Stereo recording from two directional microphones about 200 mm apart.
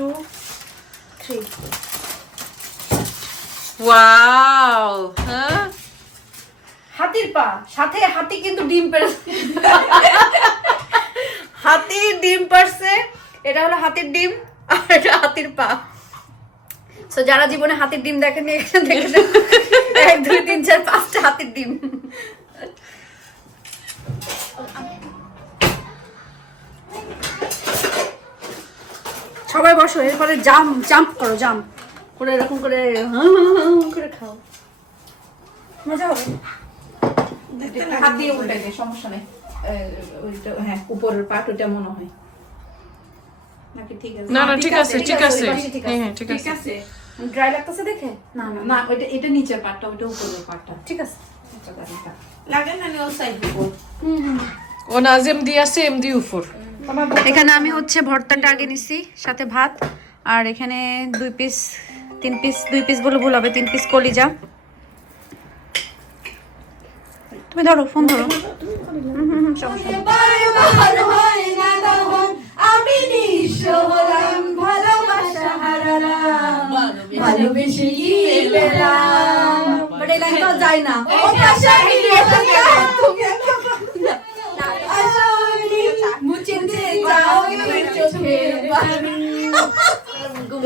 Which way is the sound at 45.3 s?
Centre (ahead or behind).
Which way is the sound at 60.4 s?
10° left (ahead or behind).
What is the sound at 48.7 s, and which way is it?
A woman's voice, 35° left (ahead or behind).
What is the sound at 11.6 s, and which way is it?
A woman's voice, centre (ahead or behind).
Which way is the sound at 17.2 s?
Centre (ahead or behind).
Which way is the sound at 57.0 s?
15° left (ahead or behind).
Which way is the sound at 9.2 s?
50° right (ahead or behind).